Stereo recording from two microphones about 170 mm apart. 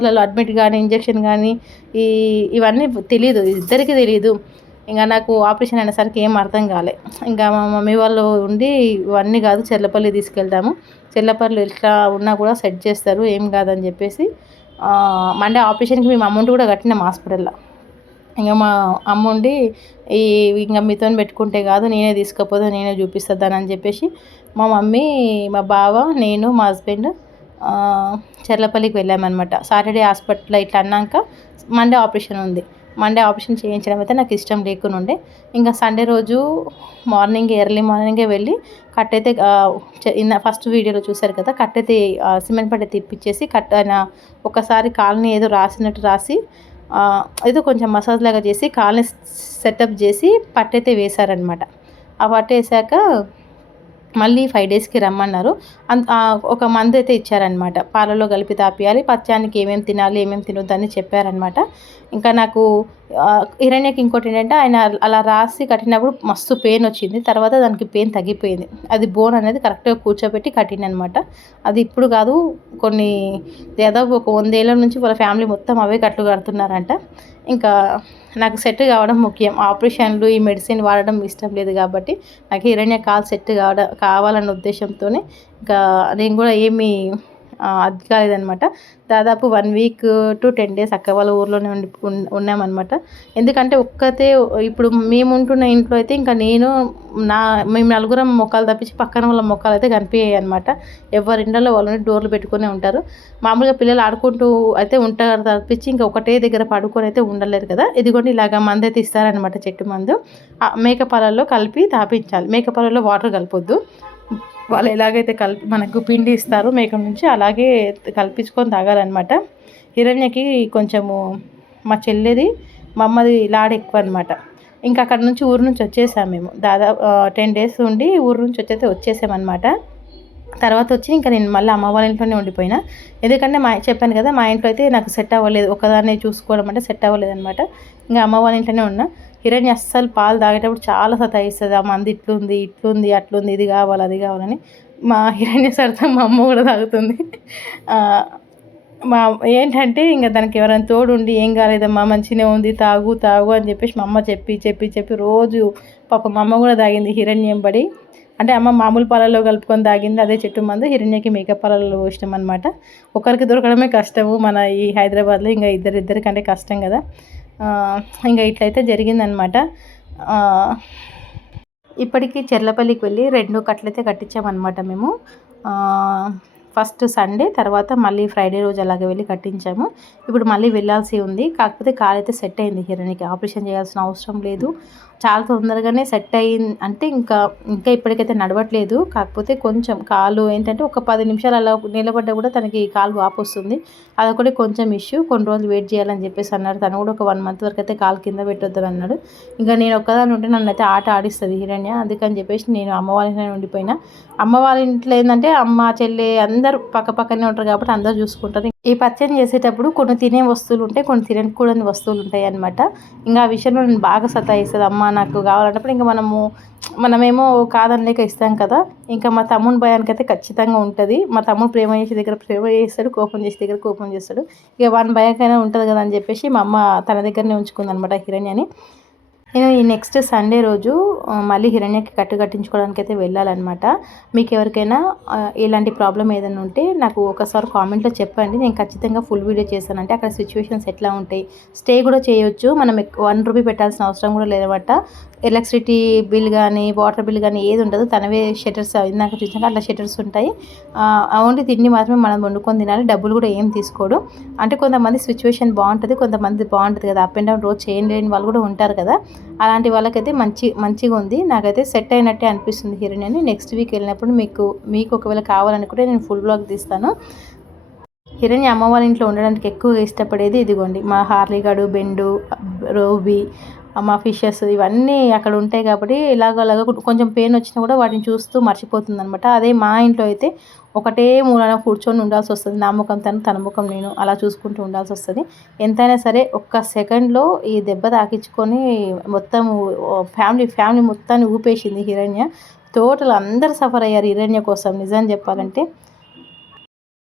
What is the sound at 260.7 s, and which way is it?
Speech, 5° right (ahead or behind).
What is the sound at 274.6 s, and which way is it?
Speech, 5° left (ahead or behind).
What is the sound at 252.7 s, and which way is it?
Speech, centre (ahead or behind).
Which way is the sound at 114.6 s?
10° left (ahead or behind).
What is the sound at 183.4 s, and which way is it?
A woman's voice, 5° left (ahead or behind).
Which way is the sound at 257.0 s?
20° right (ahead or behind).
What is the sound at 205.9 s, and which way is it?
A woman's voice, centre (ahead or behind).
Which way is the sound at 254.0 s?
10° right (ahead or behind).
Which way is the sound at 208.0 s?
20° right (ahead or behind).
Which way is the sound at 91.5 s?
Centre (ahead or behind).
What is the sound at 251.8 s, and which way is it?
A woman's voice, 15° right (ahead or behind).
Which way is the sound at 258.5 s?
10° right (ahead or behind).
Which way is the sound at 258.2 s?
Centre (ahead or behind).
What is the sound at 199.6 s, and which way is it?
A woman's voice, 5° right (ahead or behind).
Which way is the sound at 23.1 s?
Centre (ahead or behind).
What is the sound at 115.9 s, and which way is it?
A woman's voice, 20° left (ahead or behind).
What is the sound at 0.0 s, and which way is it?
Speech, centre (ahead or behind).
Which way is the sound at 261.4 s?
15° right (ahead or behind).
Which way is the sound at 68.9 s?
Centre (ahead or behind).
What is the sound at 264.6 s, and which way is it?
Speech, centre (ahead or behind).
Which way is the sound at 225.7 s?
20° right (ahead or behind).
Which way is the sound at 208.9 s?
10° left (ahead or behind).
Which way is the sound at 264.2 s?
15° right (ahead or behind).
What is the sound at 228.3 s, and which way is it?
A woman's voice, centre (ahead or behind).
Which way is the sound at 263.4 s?
Centre (ahead or behind).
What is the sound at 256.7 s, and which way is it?
Speech, 5° right (ahead or behind).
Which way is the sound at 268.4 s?
10° left (ahead or behind).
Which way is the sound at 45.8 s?
5° left (ahead or behind).